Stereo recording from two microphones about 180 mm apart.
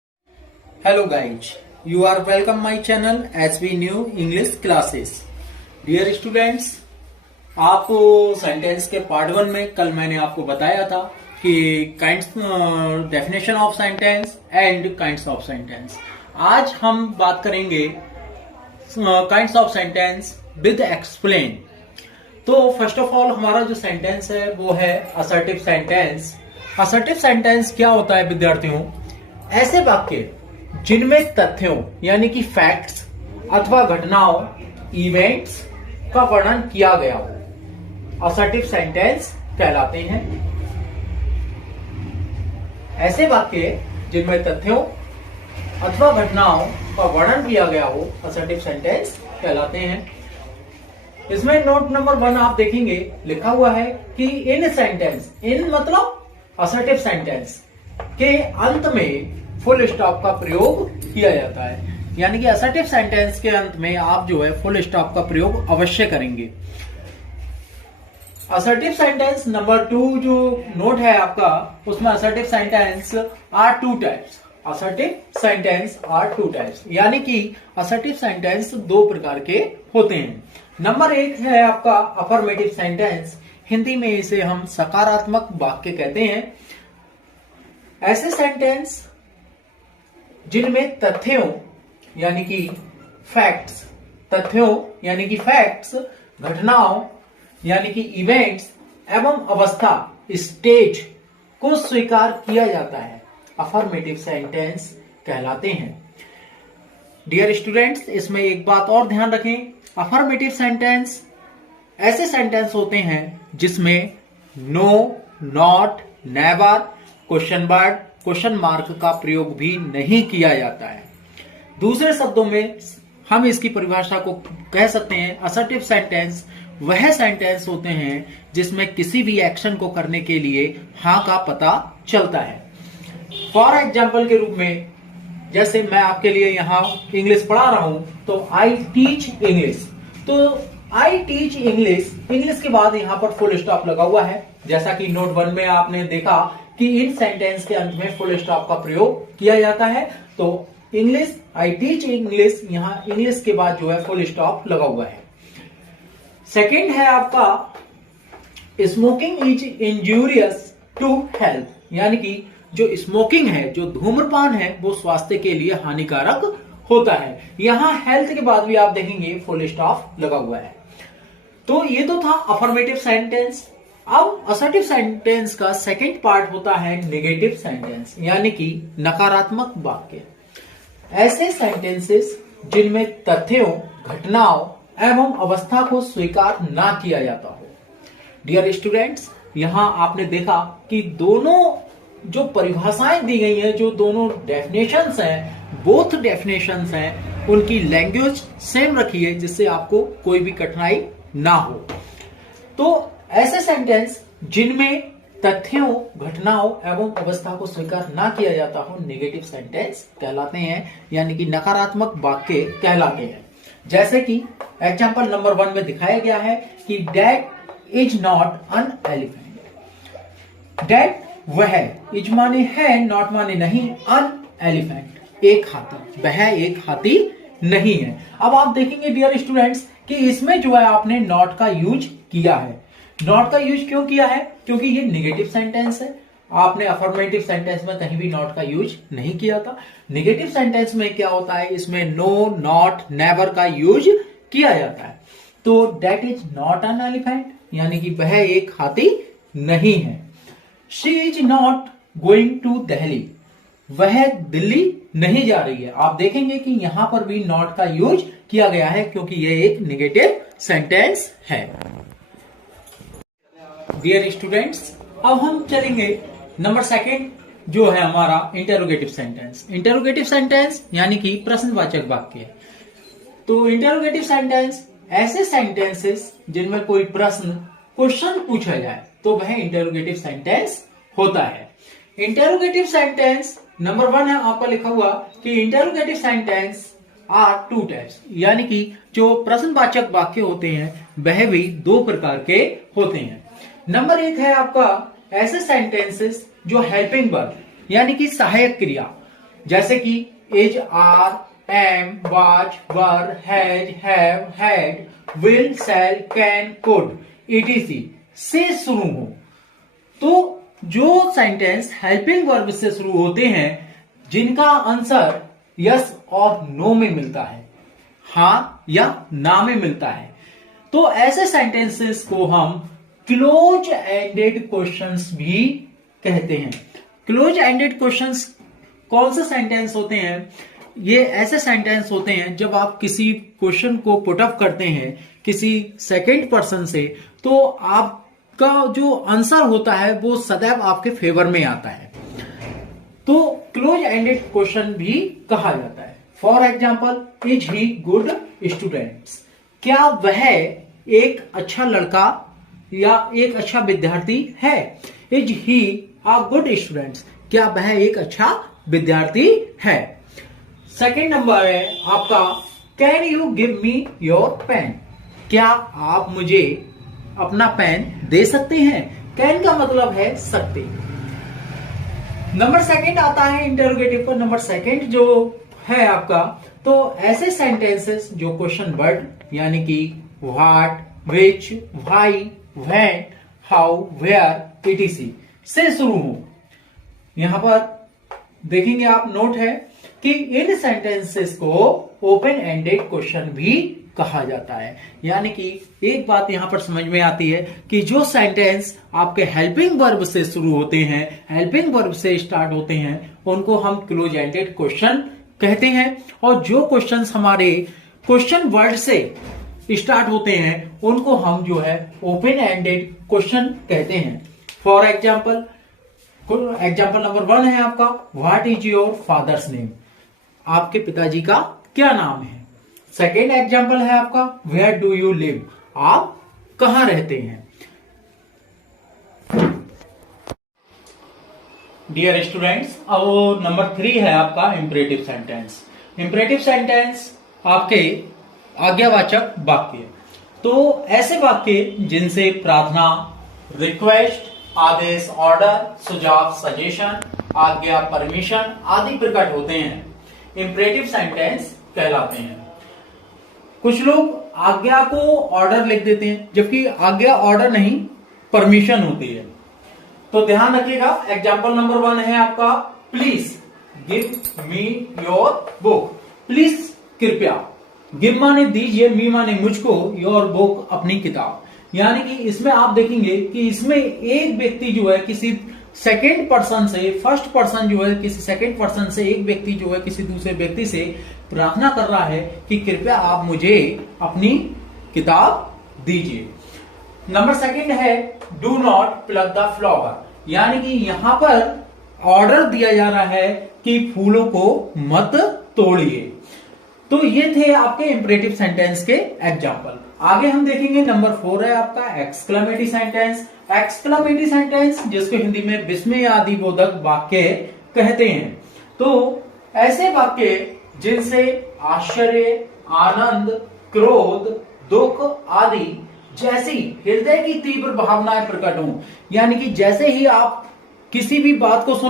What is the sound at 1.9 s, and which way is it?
Speech, 40° left (ahead or behind).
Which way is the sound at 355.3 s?
90° left.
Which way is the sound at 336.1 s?
90° left.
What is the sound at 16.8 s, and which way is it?
Speech, 90° left.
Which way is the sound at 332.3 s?
90° left.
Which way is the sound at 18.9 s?
90° left.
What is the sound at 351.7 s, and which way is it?
Speech, 90° left.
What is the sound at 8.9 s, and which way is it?
Speech, 45° left (ahead or behind).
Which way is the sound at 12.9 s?
60° left (ahead or behind).